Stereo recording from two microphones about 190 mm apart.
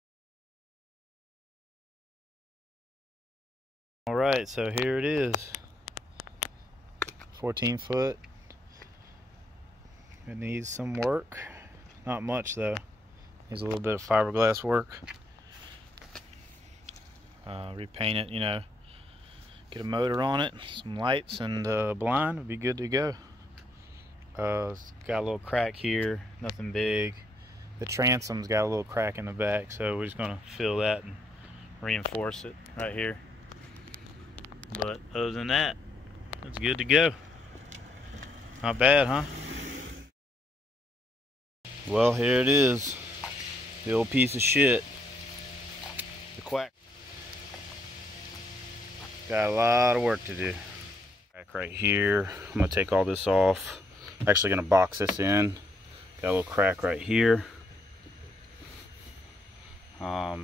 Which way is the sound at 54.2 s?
15° right (ahead or behind).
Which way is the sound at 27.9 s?
15° right (ahead or behind).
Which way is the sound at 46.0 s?
10° right (ahead or behind).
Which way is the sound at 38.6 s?
5° right (ahead or behind).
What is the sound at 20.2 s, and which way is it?
Speech, 25° right (ahead or behind).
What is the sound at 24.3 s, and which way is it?
Speech, 10° right (ahead or behind).